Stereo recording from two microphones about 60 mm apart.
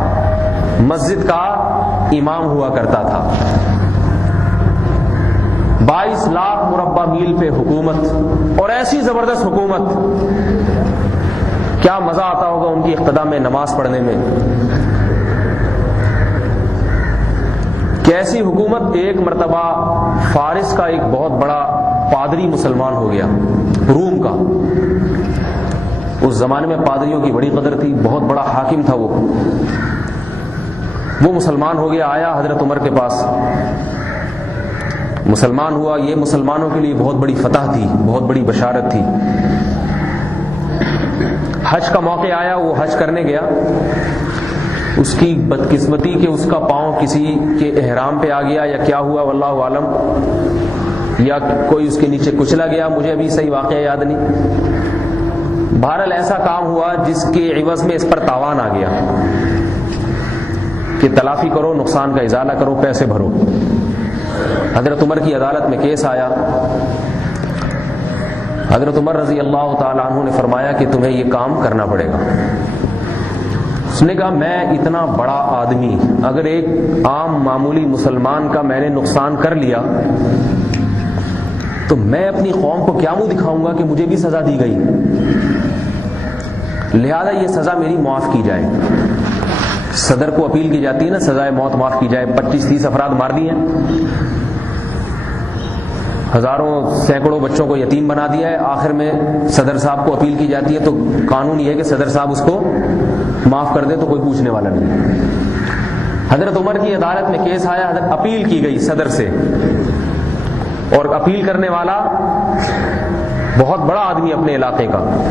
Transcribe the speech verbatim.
मस्जिद का इमाम हुआ करता था। बाईस लाख मुरब्बा मील पे हुकूमत, और ऐसी जबरदस्त हुकूमत, क्या मजा आता होगा उनकी इख्तिदा में नमाज पढ़ने में। कैसी हुकूमत, एक मर्तबा फारिस का एक बहुत बड़ा पादरी मुसलमान हो गया, रूम का। उस जमाने में पादरियों की बड़ी कदर थी, बहुत बड़ा हाकिम था वो वो मुसलमान हो गया, आया हजरत उमर के पास, मुसलमान हुआ। ये मुसलमानों के लिए बहुत बड़ी फतह थी, बहुत बड़ी बशारत थी। हज का मौके आया, वो हज करने गया। उसकी बदकिस्मती के उसका पांव किसी के एहराम पे आ गया, या क्या हुआ वल्लाहु आलम, या कोई उसके नीचे कुचला गया, मुझे अभी सही वाकया याद नहीं। बहरहाल ऐसा काम हुआ जिसके इवज में इस पर तावान आ गया कि तलाफी करो, नुकसान का इजाला करो, पैसे भरो। हजरत उमर की अदालत में केस आया। हजरत उमर रजी अल्लाह ताला अन्हु ने फरमाया कि तुम्हें यह काम करना पड़ेगा। उसने कहा, मैं इतना बड़ा आदमी, अगर एक आम मामूली मुसलमान का मैंने नुकसान कर लिया तो मैं अपनी कौम को क्या मुंह दिखाऊंगा कि मुझे भी सजा दी गई, लिहाजा ये सजा मेरी माफ की जाए। सदर को अपील की जाती है ना, सजाए मौत माफ की जाए। पच्चीस तीस अफराद मार दिए, हजारों सैकड़ों बच्चों को यतीम बना दिया है, आखिर में सदर साहब को अपील की जाती है तो कानून यह है कि सदर साहब उसको माफ कर दे तो कोई पूछने वाला नहीं। हजरत उमर की अदालत में केस आया, अपील की गई सदर से, और अपील करने वाला बहुत बड़ा आदमी अपने इलाके का।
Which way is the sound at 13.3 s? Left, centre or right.
Centre.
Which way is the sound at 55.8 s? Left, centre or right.
Centre.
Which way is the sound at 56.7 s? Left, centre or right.
Centre.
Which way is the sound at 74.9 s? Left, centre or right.
Centre.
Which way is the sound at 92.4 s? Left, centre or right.
Right.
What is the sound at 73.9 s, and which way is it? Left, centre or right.
A man's voice, centre.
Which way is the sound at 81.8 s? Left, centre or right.
Centre.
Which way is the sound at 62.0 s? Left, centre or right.
Centre.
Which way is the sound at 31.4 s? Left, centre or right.
Centre.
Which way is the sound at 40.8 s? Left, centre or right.
Right.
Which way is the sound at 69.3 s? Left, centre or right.
Centre.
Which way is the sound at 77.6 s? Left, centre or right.
Right.